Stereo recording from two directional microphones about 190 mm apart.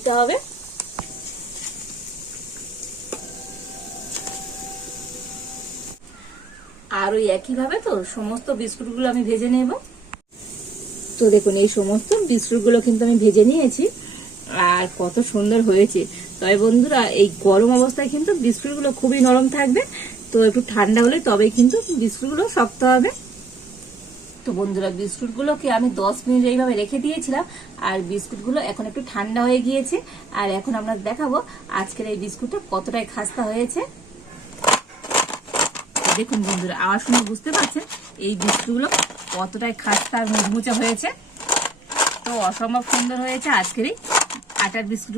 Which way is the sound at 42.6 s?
5° left (ahead or behind).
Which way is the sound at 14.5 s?
20° left (ahead or behind).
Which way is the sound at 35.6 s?
10° left (ahead or behind).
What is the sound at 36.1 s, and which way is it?
Speech, 25° left (ahead or behind).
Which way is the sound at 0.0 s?
30° left (ahead or behind).